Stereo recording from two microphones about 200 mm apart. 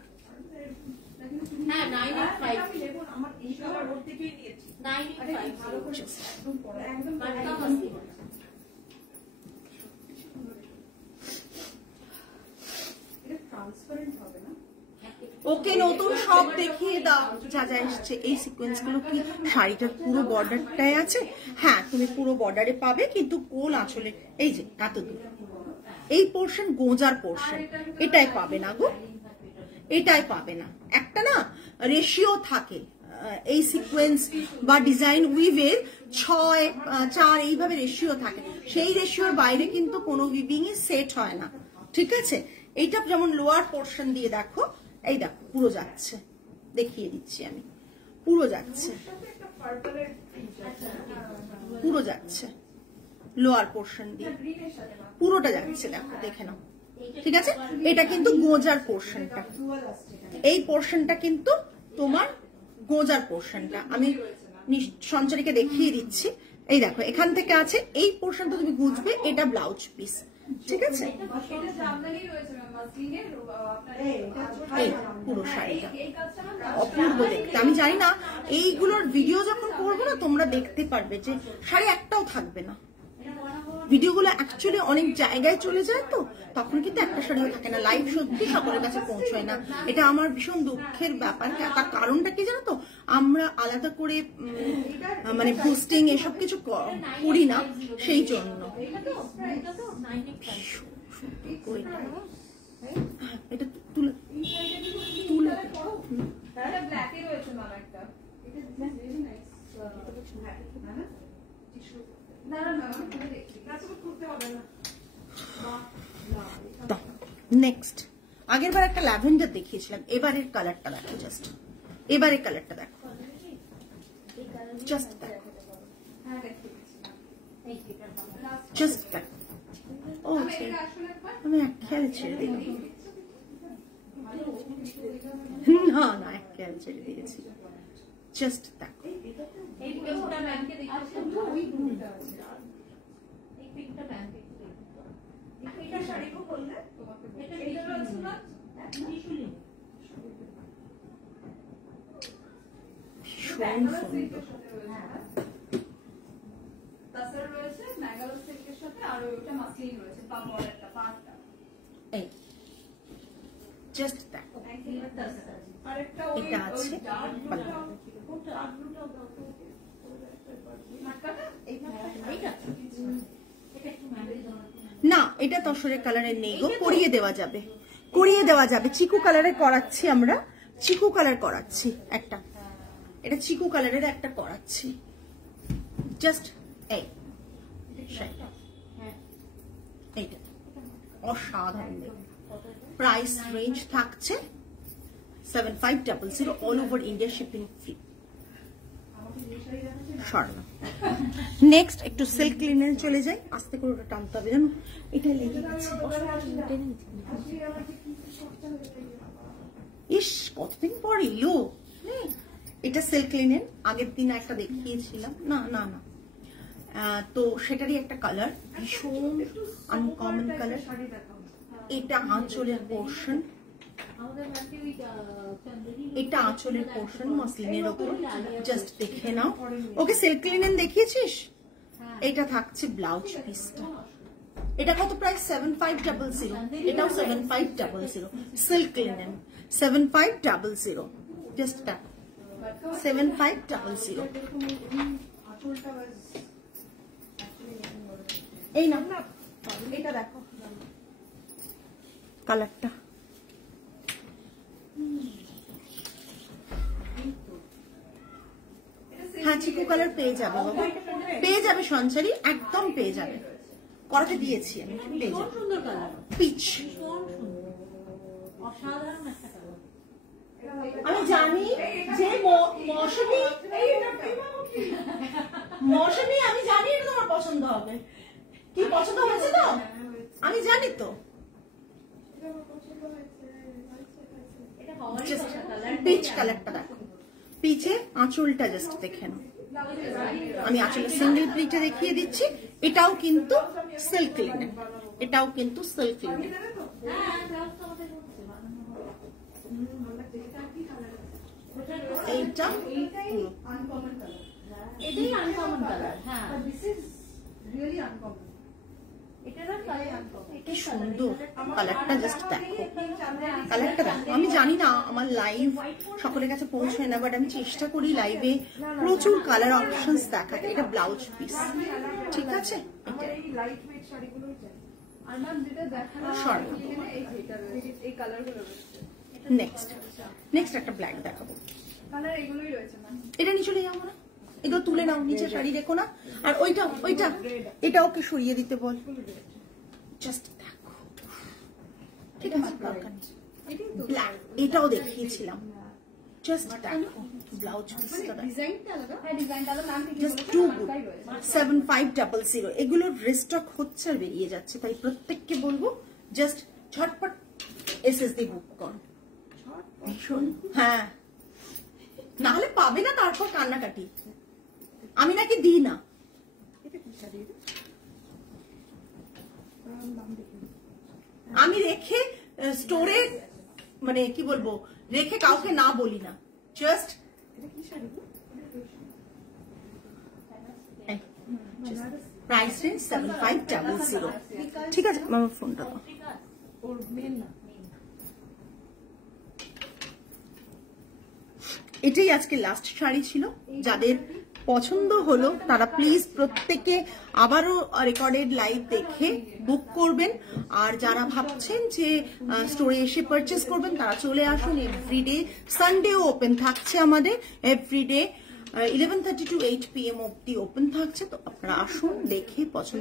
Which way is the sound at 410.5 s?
20° left (ahead or behind).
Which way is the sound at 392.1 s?
15° left (ahead or behind).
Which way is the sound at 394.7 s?
15° left (ahead or behind).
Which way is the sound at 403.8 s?
20° left (ahead or behind).